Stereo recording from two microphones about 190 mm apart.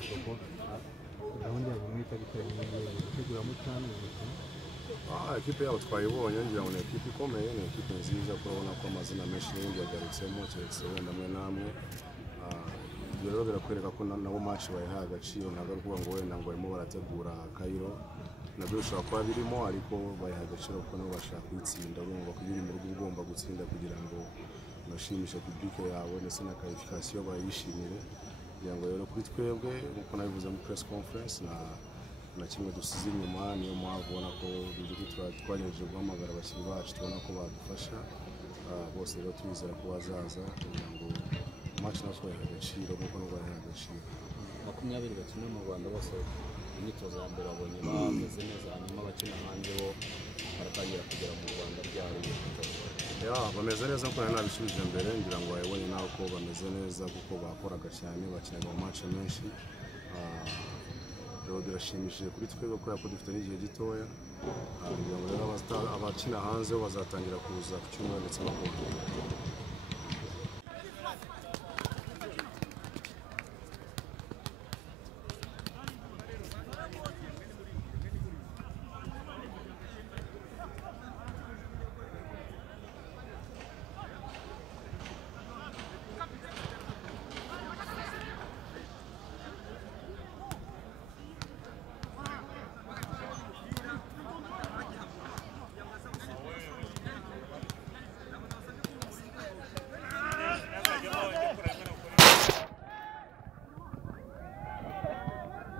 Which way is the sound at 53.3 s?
Centre (ahead or behind).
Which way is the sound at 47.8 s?
Centre (ahead or behind).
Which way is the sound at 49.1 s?
35° left (ahead or behind).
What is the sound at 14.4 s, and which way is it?
Speech, centre (ahead or behind).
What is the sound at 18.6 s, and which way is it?
Speech, centre (ahead or behind).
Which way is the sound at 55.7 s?
Centre (ahead or behind).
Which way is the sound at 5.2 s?
Centre (ahead or behind).